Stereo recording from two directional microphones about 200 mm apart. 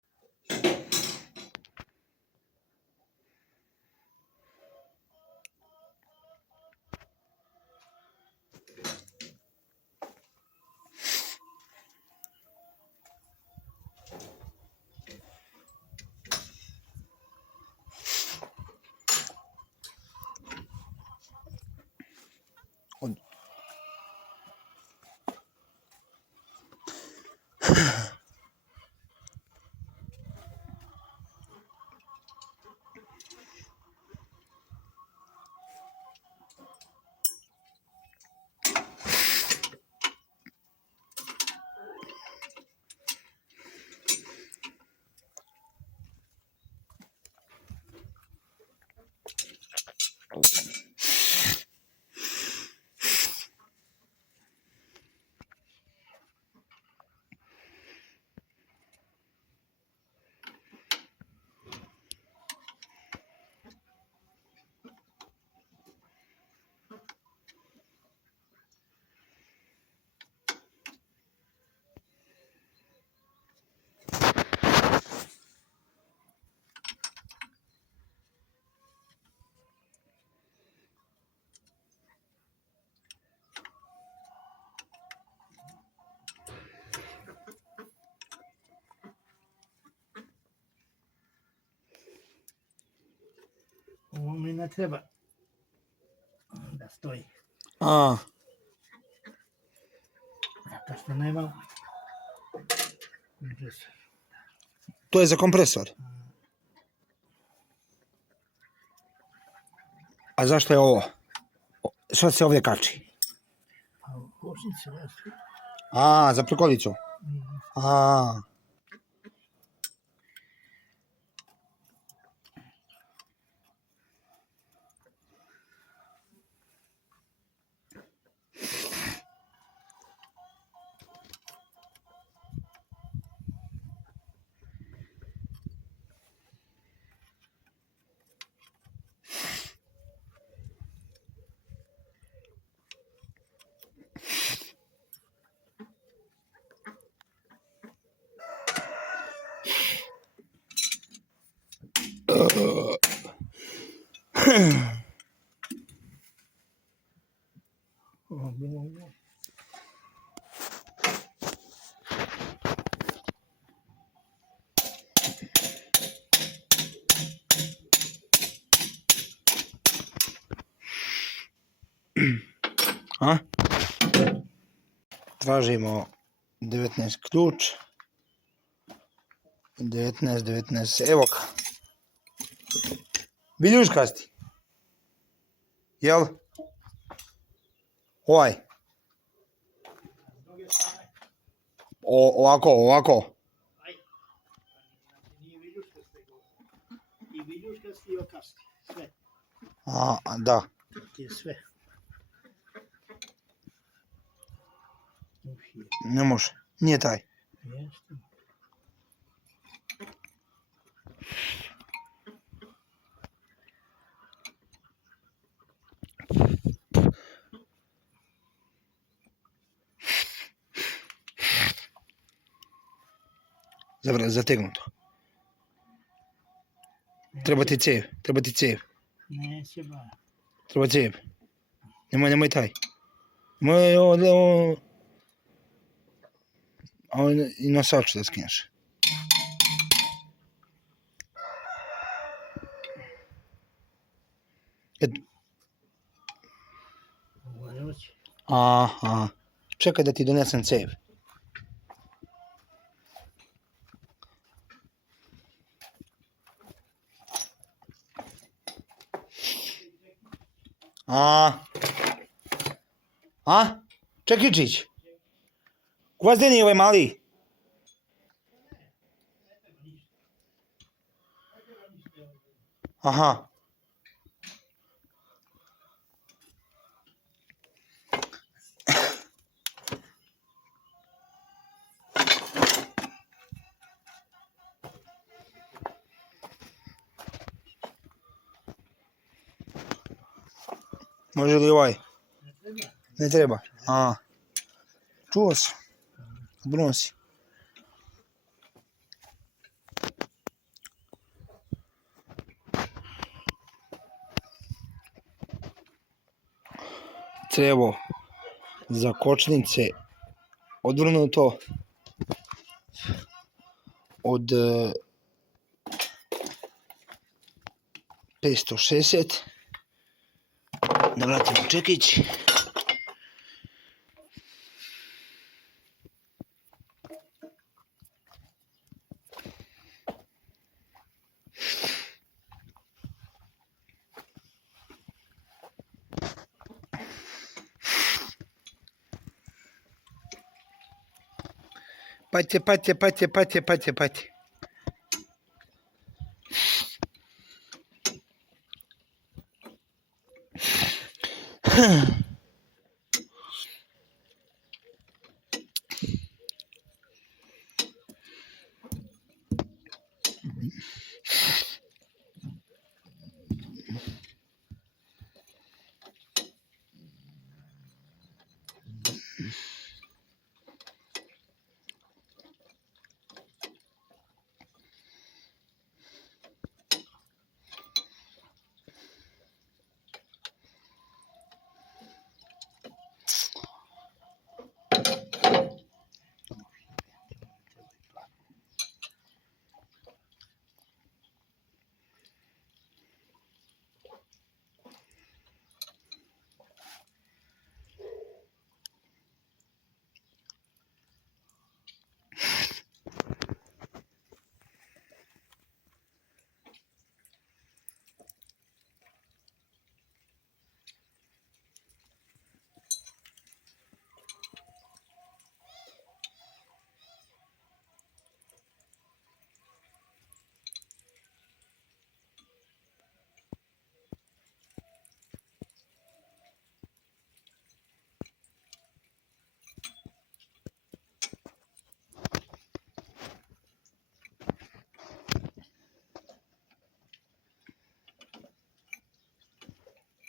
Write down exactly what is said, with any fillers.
Umumi na trzeba. Da stoi. A. Jakaś to najmała. To je za kompresor. A zašto je ovo? Šta se ovdje kači? A, za prikolicu. A. A? Tražimo devetnaest ključ. devetnaest, devetnaest, evo ga. Viljuškasti. Jel? Ovaj. O, ovako, ovako. I viljuškasti i okasti. Sve. A, da. Ti je sve. Ne može. Nije taj. Jeste. Zategnuto. Треба ти цей, треба ти цей. Не, хіба. Треба цей. Немає, немає тай. Ми його... А і на сачу це скинеш. Ага. Čekaj da ti donesem cev. A? A? Čekičić. Gvozdeni je ovaj mali. Aha. Може ли ovaj? Не треба. Не треба? А. Čuo si? Odbrnuo si. Crevo za kočnice odvrnuto od petsto šezdeset. Da vratimo čekić. Пати, пати, пати, пати, пати, пати.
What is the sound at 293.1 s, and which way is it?
Speech, 15° right (ahead or behind).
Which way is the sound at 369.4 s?
20° right (ahead or behind).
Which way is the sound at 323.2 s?
20° right (ahead or behind).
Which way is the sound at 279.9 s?
30° right (ahead or behind).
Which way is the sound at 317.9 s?
25° right (ahead or behind).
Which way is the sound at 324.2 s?
15° right (ahead or behind).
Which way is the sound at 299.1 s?
10° right (ahead or behind).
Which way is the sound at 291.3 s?
15° right (ahead or behind).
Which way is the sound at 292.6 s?
30° right (ahead or behind).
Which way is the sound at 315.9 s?
35° right (ahead or behind).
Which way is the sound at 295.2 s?
15° right (ahead or behind).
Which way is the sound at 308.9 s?
40° right (ahead or behind).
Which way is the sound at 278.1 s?
15° right (ahead or behind).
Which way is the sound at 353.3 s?
30° right (ahead or behind).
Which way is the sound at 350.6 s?
25° right (ahead or behind).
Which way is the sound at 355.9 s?
45° right (ahead or behind).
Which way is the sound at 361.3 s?
25° right (ahead or behind).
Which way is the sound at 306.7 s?
20° right (ahead or behind).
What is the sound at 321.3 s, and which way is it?
Chopping, 15° right (ahead or behind).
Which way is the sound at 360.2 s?
15° right (ahead or behind).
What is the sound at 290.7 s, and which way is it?
Dog, 20° right (ahead or behind).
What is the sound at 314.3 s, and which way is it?
Speech, 30° right (ahead or behind).